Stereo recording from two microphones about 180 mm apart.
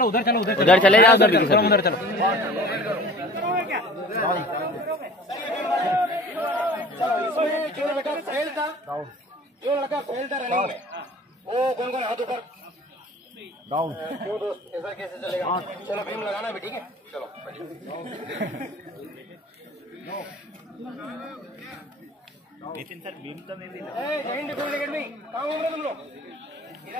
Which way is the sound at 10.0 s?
45° right (ahead or behind).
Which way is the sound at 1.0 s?
65° left (ahead or behind).